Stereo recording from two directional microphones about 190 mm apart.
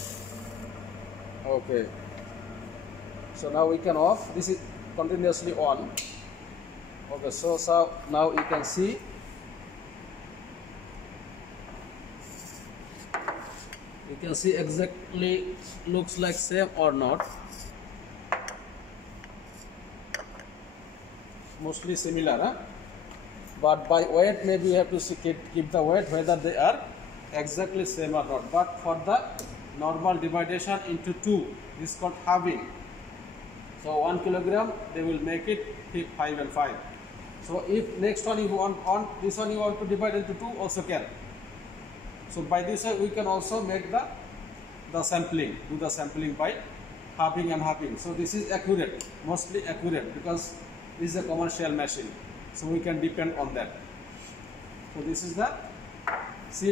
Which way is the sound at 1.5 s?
45° left (ahead or behind).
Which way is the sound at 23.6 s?
20° left (ahead or behind).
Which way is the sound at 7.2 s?
15° left (ahead or behind).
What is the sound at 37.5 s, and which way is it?
Speech, centre (ahead or behind).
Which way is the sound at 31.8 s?
10° left (ahead or behind).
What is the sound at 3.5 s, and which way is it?
Speech, 15° left (ahead or behind).